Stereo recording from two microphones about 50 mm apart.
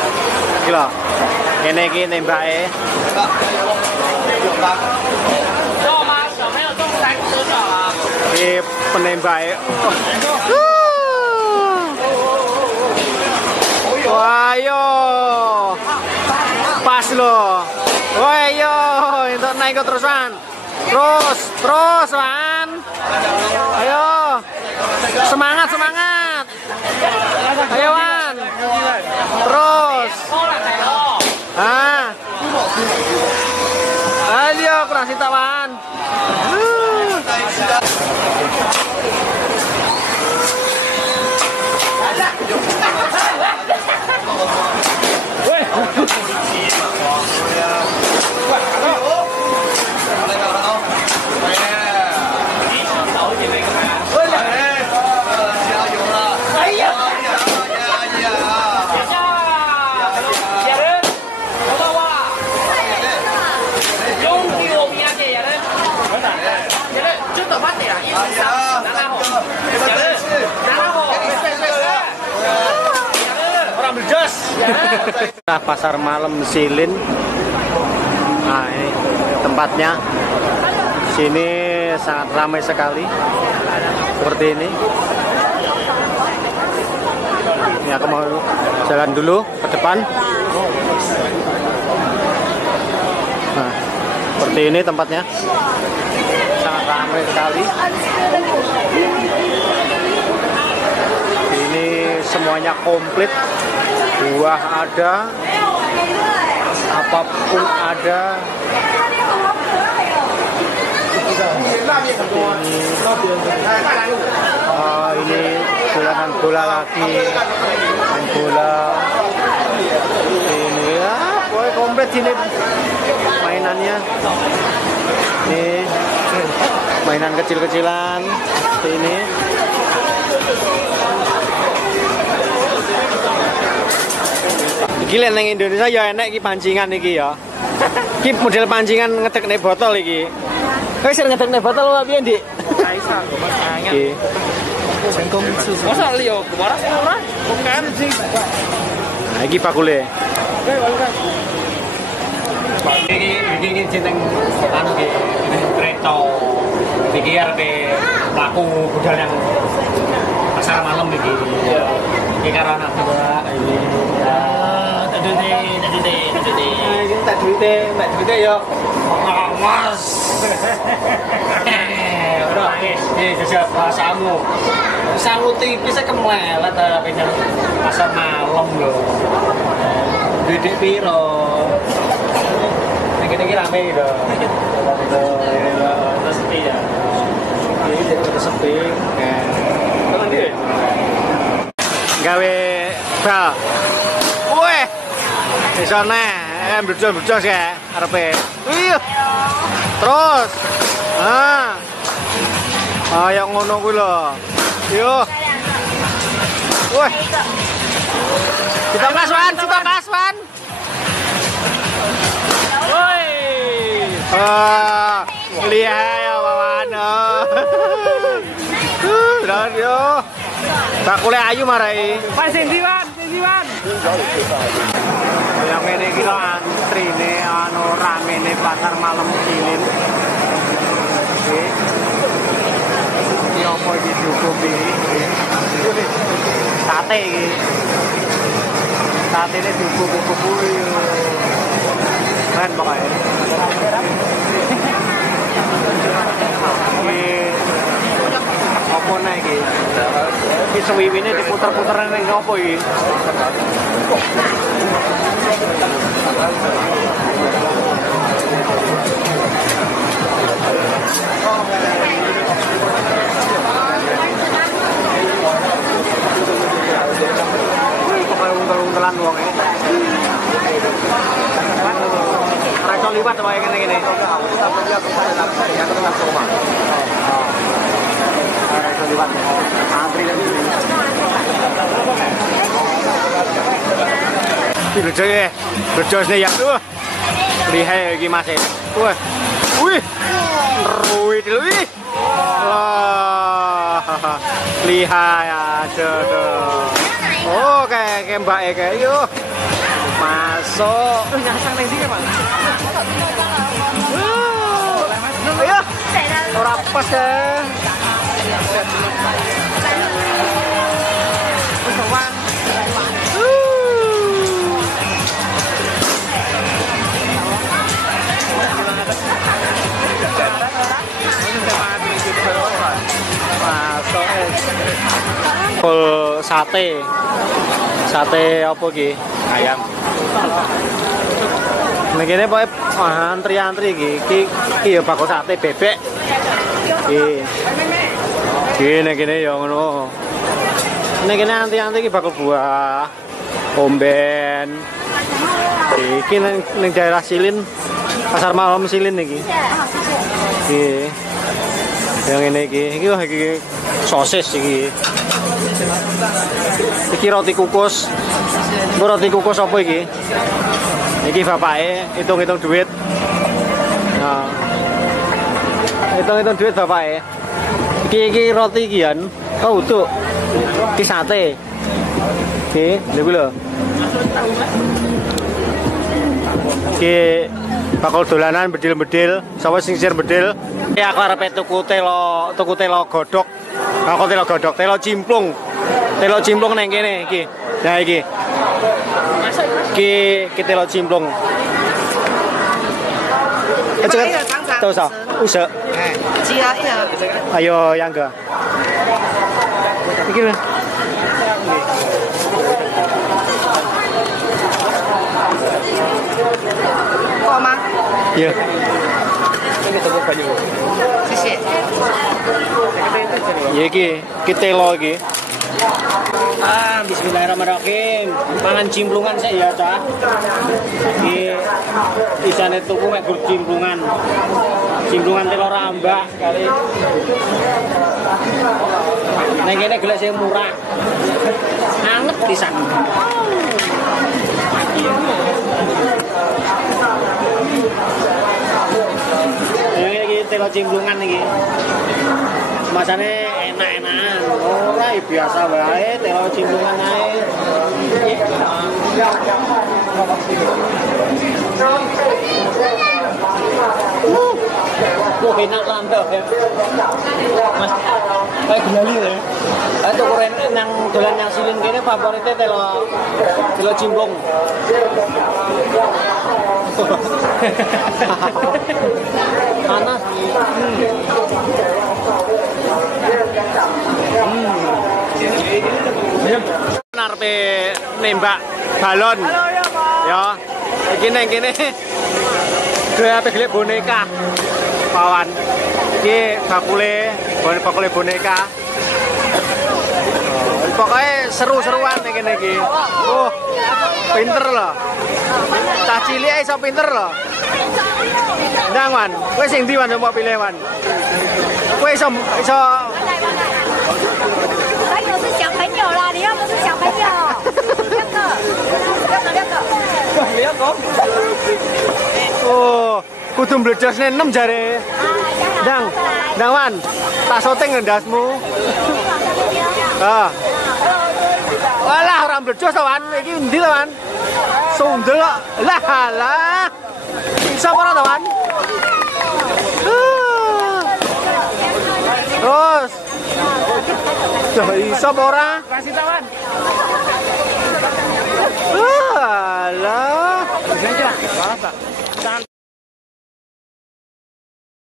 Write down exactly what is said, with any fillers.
Iki lho. Ngene iki nembake. Iki penembake. Wah, yo. Pas loh. Wah, yo, untuk naik ke terusan. Terus, terus, Wan. Ayo. Semangat, semangat. Ayo, Wan. Terus. Ah. Ayo, kurang sita, Wan. Pasar malam Silin. Nah, ini tempatnya. Sini sangat ramai sekali. Seperti ini. Ini aku mau jalan dulu ke depan. Nah, seperti ini tempatnya. Sangat ramai sekali. Ini semuanya komplit. Buah ada, apapun ada. Ini, oh, ini bulanan bola lagi, main bola. Ini ya, boy komplit sini mainannya. Ini mainan kecil-kecilan. Ini. Iki lek nang Indonesia ya enek iki pancingan iki ya. Iki model pancingan ngedekne botol iki. Kowe sing ngedekne botol apa piye, Dik? Ka iso, Mas. Iki. Sengkong itu. Masa liyo, waras ora? Bukan sing. Nah, iki bakule. Iki iki iki jeneng anu iki, kereta. Iki arepe pelaku budal yang pasar malam iki. Iki karo anak dua ini. Tadi tadi tadi tadi tak duite, tak duite yo. Awas. Eh, udah ini jajal pasamu. Sangu tipis kemelet tapi pasar malam lho. Duit piro? Iki-iki rame lho. Terus sepi ya. Ini jadi sepi. Gawe bal. Weh. Di sana em bludos-bludos ya arepe. Iya. Terus. Ah. Ayo ngono kuwi lho. Yo. Weh. Kita kaswan, kita kaswan. Woi. Ah, lihat ya Wawan. Udah yo. Bakule ayu marai. Pak Sendiwan, Sendiwan. Yang ini kita antri nih, anu rame nih pasar malam Silin. Oke. Yang mau didukung ini. Sate ini. Sate ini dukung-dukung. Keren pokoknya. Ini apa nih ini? Ini sewiwine diputer-puter ning opo iki? Wih, kok kaya untel-untelan wong e. Ora liwat wae ngene-ngene. Ini bejo ya, bejo sih ya. Wah, lihai lagi masih. Wah. Wih, ruit dulu, wih. Wah, lihat aja tuh. Oh, kayak kayak Mbak Eka, yuk. Masuk. Tuh nyasang lagi ya, Pak. Ayo. Ora pas ya. Masuk full sate. Sate apa ki? Ayam. Nek kene pokoke antri-antri iki. Iki iki ya bakul sate bebek. Iki. Iki nek kene ya ngono. Nek kene antri-antri iki bakul buah, omben. Iki ning ning daerah Silin, Pasar Malam Silin iki. Iki. Yang ini iki, iki wah iki sosis iki. Iki roti kukus. Bu roti kukus apa iki? Iki bapake hitung-hitung duit. Nah. Hitung-hitung duit bapake. Iki iki roti kian. Oh, uduk. Iki sate. Iki, lha kuwi lho. Iki bakal dolanan bedil-bedil, sapa sing sir bedil. Ya aku arep tuku telo, tuku telo godhog. Aku telo godhog, telo cimplung. Telo cimplung nang kene iki. Nah iki. Iki iki telo cimplung. Itu kan tahu sao? Usah. Iya, iya. Ayo yang ke. Iki lho. Kok mah? Iya. Ini tepuk baju. Sisi. Ya iki, kita lo iki. Ah, bismillahirrahmanirrahim. Mangan cimplungan saya ya, Cah. Iki isane tuku mek gur cimplungan. Cimplungan telo rambak kali. Nek kene gelek sing murah. Anget pisan. Ini telo cimplungan iki. Masane enak-enakan. Ora biasa wae telo cimplungan ae. Wah, enak lambak ya. Mas, kayak gulali ya. Itu keren nang dolan nang Silin kene favoritnya telo telo cimplung. Panas. Hmm. Narepe nembak balon. Halo ya, Pak. Ya. Iki nang kene dhewe gelek boneka. Pawan. Iki bakule, bakule boneka. Pokoknya seru-seruan nih kene iki. Oh, pinter loh. Cah cilik iso pinter loh. Ndang Wan, kowe sing ndi Wan mau pilih Wan? Kowe iso iso saya是小朋友啦，你又不是小朋友。这个，这个，这个。Lihat kok. Oh, kudu mbledosne enam jare. Ndang, Ndang Wan, tak syuting ngendasmu. Ah. Walah ora mbledos to Wan, iki endi to Wan? Sundel kok. Lah lah. Sapa ora to Wan? Terus. Duh, iso apa ora? Kasih tawan. Alah.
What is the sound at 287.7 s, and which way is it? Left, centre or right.
Speech, centre.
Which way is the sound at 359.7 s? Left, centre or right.
Centre.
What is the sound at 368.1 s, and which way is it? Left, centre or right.
Speech, left.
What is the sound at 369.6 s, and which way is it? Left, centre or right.
Speech, left.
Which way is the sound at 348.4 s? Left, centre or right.
Left.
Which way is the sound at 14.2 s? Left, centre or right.
Centre.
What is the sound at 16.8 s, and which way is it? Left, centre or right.
Speech, centre.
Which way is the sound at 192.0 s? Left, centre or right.
Centre.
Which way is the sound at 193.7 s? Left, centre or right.
Left.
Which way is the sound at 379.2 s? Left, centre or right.
Centre.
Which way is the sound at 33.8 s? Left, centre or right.
Left.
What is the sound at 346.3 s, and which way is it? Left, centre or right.
Speech, centre.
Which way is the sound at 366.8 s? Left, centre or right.
Left.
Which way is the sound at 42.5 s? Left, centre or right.
Right.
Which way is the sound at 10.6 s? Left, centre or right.
Centre.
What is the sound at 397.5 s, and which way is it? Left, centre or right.
Speech, centre.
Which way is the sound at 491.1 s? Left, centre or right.
Centre.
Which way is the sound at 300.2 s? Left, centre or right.
Right.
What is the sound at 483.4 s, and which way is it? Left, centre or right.
Speech, left.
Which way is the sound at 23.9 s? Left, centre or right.
Centre.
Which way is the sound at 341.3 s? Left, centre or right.
Centre.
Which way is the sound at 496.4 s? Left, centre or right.
Centre.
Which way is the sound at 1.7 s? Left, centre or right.
Centre.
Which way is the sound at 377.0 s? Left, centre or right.
Centre.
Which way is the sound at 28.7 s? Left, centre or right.
Right.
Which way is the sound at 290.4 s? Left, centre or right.
Right.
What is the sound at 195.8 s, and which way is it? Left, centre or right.
Speech, centre.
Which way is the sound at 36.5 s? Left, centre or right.
Left.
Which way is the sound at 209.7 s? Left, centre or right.
Centre.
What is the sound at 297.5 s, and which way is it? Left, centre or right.
Speech, centre.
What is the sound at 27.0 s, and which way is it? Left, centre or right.
Chatter, right.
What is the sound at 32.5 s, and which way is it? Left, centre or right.
Vacuum cleaner, right.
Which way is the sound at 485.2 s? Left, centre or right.
Centre.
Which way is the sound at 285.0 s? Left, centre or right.
Centre.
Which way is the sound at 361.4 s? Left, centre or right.
Centre.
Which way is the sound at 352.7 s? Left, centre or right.
Centre.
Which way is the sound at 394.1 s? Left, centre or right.
Centre.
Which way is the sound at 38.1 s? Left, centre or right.
Right.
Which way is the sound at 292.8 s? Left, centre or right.
Centre.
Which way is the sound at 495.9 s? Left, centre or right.
Left.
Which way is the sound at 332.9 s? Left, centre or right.
Right.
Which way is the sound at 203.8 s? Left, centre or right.
Centre.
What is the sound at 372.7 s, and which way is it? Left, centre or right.
Speech, left.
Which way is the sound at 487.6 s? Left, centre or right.
Right.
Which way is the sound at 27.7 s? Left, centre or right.
Centre.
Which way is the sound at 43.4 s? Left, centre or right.
Right.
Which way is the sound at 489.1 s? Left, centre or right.
Right.